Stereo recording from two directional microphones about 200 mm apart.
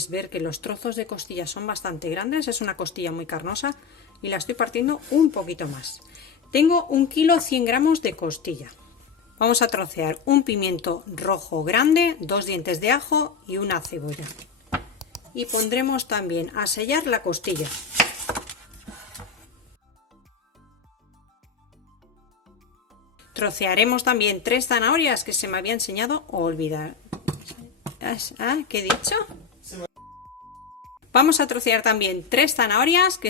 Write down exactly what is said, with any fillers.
ver que los trozos de costilla son bastante grandes, es una costilla muy carnosa y la estoy partiendo un poquito más. Tengo un kilo cien gramos de costilla. Vamos a trocear un pimiento rojo grande, dos dientes de ajo y una cebolla. Y pondremos también a sellar la costilla. Trocearemos también tres zanahorias que se me había enseñado a olvidar. Ah, ¿qué he dicho? Vamos a trocear también tres zanahorias que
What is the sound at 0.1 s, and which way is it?
Speech, 50° left (ahead or behind).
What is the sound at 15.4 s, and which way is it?
Speech, 50° left (ahead or behind).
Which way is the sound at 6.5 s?
50° left (ahead or behind).